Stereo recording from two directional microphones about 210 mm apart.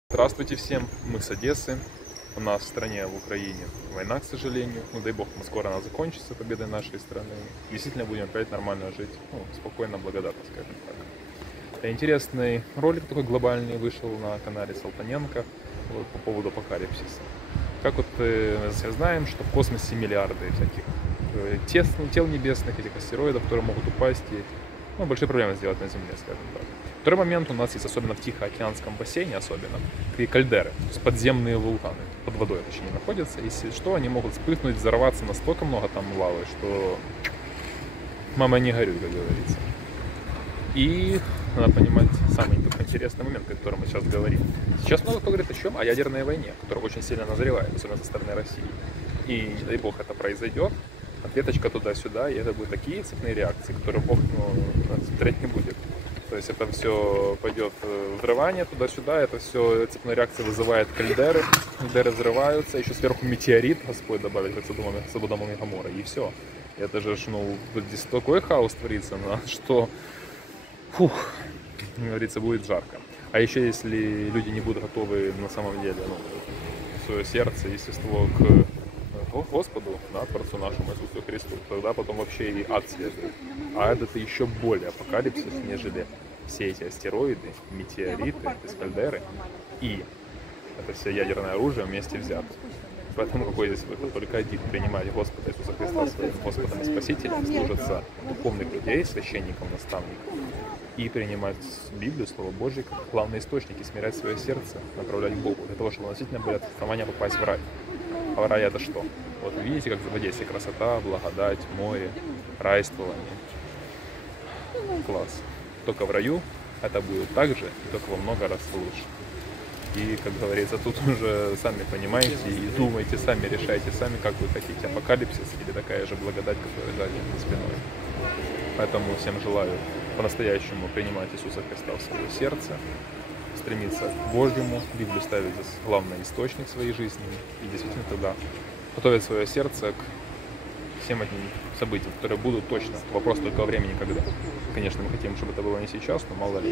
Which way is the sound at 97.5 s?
15° left (ahead or behind).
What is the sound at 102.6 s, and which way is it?
Speech, 10° left (ahead or behind).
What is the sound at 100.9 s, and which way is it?
Speech, centre (ahead or behind).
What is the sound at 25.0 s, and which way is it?
Speech, centre (ahead or behind).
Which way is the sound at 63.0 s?
5° left (ahead or behind).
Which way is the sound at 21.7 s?
5° left (ahead or behind).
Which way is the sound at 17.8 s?
5° left (ahead or behind).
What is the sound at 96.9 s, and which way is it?
Speech, 5° left (ahead or behind).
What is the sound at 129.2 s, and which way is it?
Speech, 5° left (ahead or behind).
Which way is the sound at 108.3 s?
5° left (ahead or behind).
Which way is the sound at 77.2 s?
5° left (ahead or behind).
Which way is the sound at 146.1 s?
5° left (ahead or behind).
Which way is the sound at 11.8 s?
5° left (ahead or behind).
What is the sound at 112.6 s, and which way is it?
Speech, centre (ahead or behind).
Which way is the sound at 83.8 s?
5° left (ahead or behind).